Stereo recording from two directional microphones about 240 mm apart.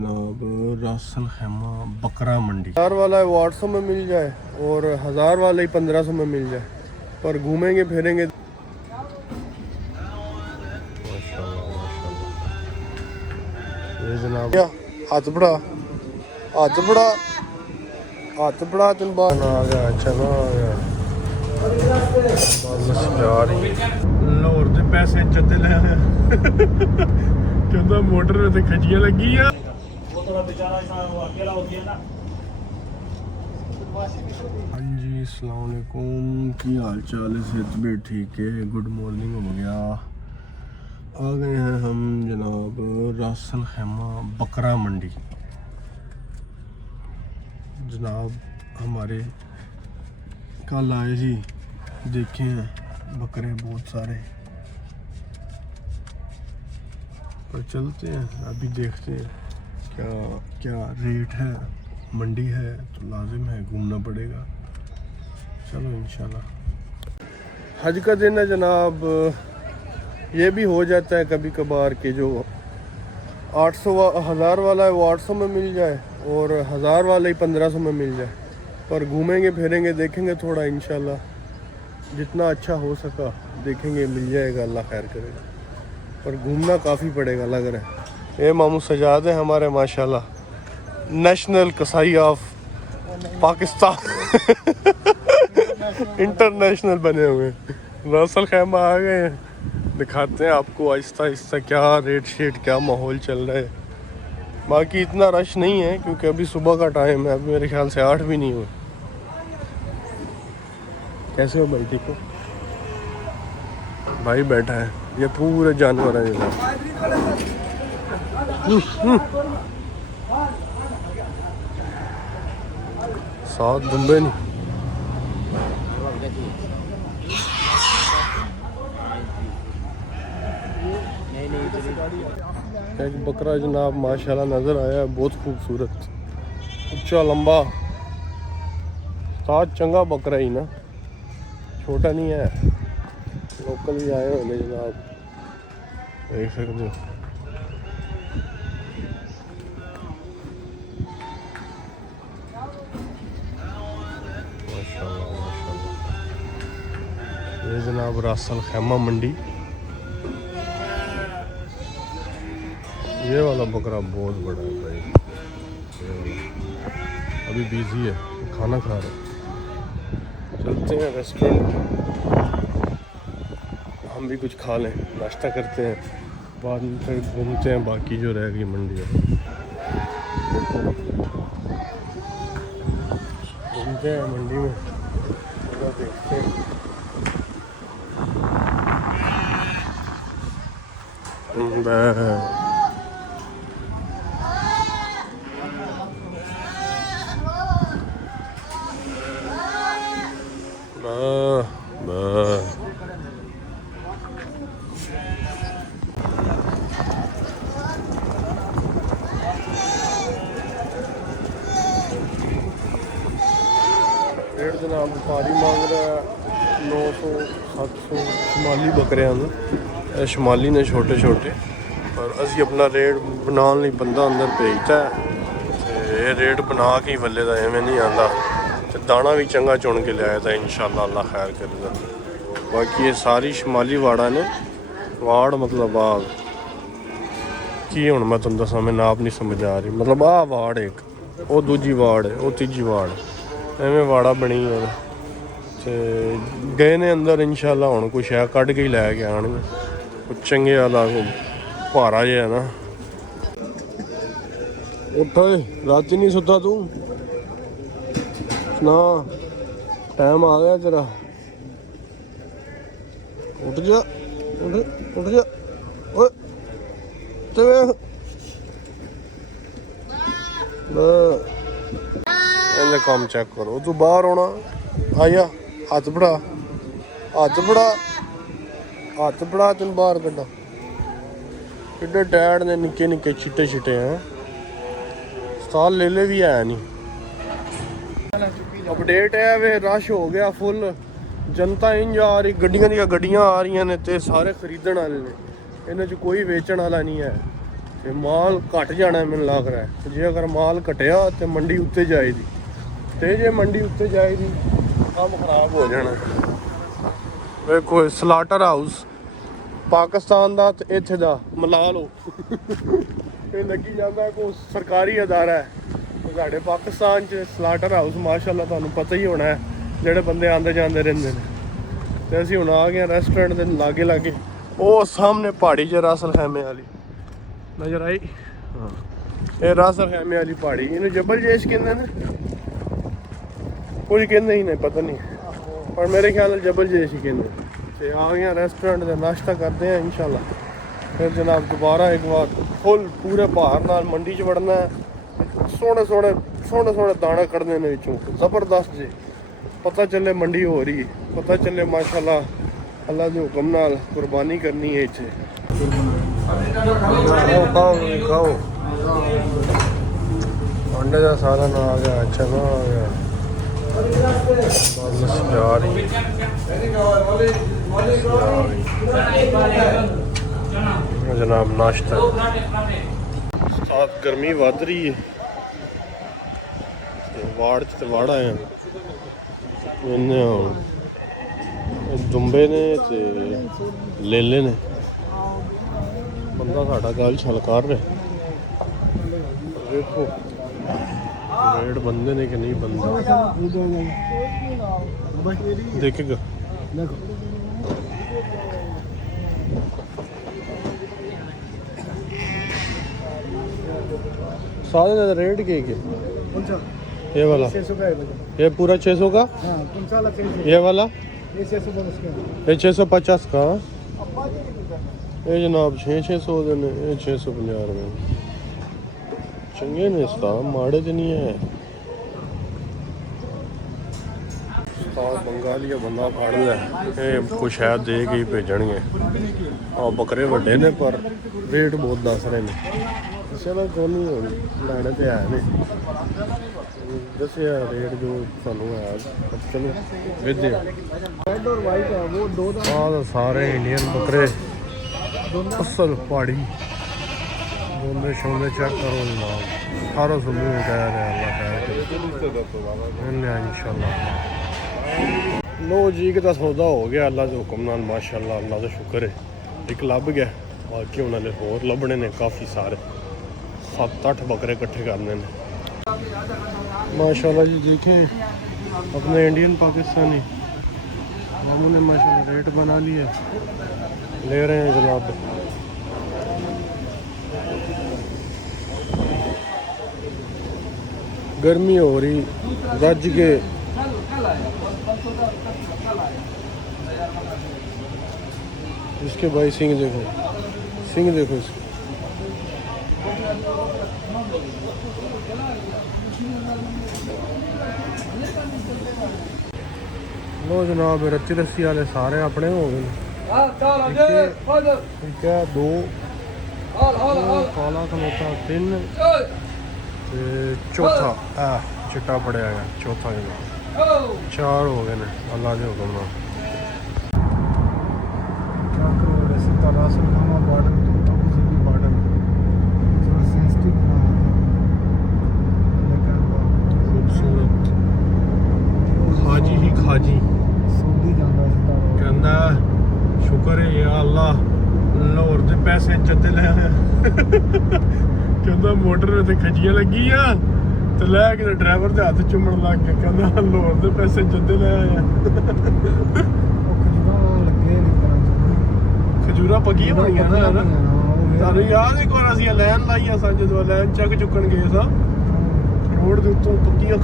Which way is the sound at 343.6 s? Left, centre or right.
Centre.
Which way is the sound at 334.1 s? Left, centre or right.
Centre.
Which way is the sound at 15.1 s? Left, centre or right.
Centre.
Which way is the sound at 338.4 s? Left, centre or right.
Centre.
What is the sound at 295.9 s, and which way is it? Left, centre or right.
Speech, centre.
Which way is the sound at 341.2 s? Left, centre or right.
Right.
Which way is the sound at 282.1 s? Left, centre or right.
Centre.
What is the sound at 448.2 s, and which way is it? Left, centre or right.
Speech, centre.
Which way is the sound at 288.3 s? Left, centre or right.
Right.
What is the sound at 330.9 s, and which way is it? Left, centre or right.
Speech, right.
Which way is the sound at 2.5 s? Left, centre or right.
Centre.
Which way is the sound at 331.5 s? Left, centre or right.
Centre.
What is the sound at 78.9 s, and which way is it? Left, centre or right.
Speech, centre.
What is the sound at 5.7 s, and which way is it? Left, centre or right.
Speech, centre.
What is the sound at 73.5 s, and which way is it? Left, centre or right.
Speech, centre.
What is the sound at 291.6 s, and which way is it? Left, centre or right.
Speech, centre.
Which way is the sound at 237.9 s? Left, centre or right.
Centre.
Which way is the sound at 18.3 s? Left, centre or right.
Centre.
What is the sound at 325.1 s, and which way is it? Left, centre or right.
A man's voice, centre.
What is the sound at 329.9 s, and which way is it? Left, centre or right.
Speech, right.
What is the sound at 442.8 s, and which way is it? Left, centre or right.
Speech, centre.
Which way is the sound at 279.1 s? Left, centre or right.
Centre.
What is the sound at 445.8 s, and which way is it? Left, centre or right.
Speech, centre.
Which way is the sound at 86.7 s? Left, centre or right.
Centre.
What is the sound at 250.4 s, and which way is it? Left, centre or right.
Speech, centre.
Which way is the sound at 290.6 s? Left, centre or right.
Right.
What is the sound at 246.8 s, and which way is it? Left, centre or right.
Speech, centre.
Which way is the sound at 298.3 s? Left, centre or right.
Centre.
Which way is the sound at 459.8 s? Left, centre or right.
Centre.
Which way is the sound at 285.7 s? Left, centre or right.
Centre.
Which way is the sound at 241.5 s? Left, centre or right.
Centre.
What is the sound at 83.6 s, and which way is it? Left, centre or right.
Speech, centre.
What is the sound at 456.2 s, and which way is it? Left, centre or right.
Speech, centre.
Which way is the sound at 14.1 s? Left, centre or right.
Centre.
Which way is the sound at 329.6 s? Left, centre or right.
Centre.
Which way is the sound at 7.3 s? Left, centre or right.
Centre.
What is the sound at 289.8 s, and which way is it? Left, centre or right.
Speech, centre.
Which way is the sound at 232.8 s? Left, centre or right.
Centre.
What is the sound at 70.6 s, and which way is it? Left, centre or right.
Speech, centre.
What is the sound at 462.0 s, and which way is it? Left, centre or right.
Speech, centre.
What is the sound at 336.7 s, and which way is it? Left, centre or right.
Speech, right.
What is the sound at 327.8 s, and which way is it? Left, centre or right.
A man's voice, centre.